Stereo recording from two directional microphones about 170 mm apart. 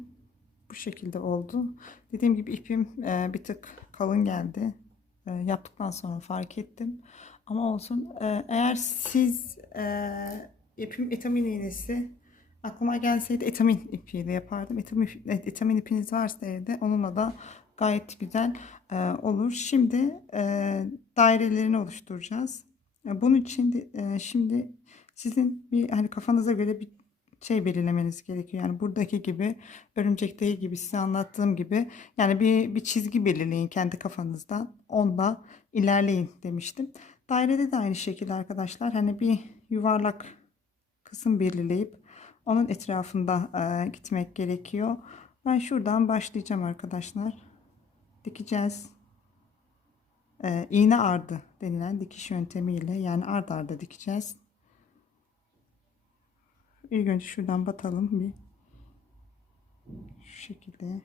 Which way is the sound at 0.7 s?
55° left (ahead or behind).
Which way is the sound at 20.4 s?
45° left (ahead or behind).